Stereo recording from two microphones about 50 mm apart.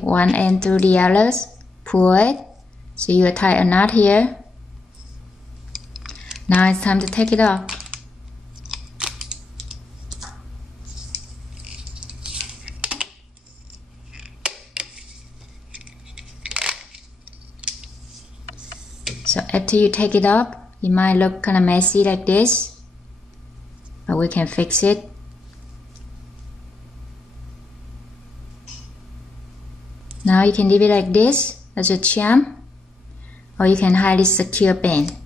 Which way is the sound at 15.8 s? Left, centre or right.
Centre.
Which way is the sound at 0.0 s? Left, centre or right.
Left.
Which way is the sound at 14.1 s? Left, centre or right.
Centre.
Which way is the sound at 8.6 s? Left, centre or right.
Centre.